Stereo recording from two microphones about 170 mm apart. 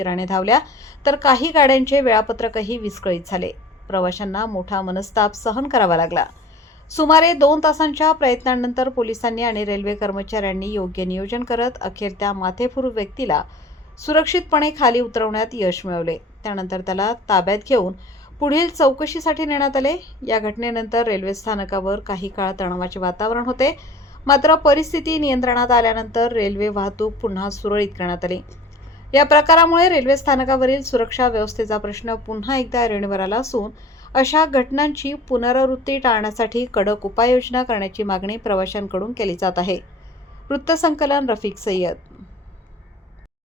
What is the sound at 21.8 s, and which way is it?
A woman's voice, 20° left (ahead or behind).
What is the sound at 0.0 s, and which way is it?
A woman's voice, 20° left (ahead or behind).